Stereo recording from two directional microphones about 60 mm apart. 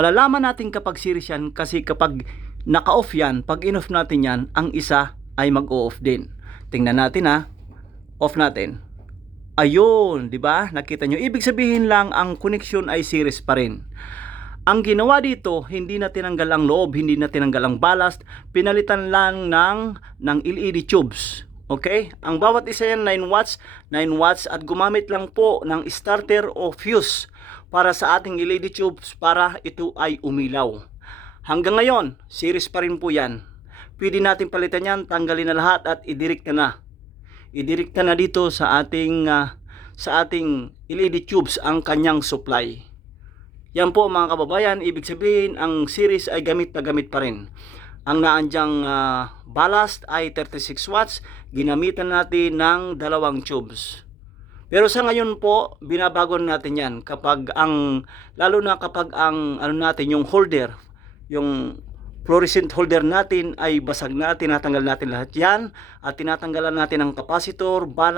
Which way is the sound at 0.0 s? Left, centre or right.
Left.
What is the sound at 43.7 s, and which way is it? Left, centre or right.
A man's voice, left.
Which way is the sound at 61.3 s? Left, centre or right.
Left.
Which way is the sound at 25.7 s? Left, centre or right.
Left.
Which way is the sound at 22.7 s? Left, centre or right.
Left.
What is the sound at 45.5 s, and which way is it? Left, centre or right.
Speech, left.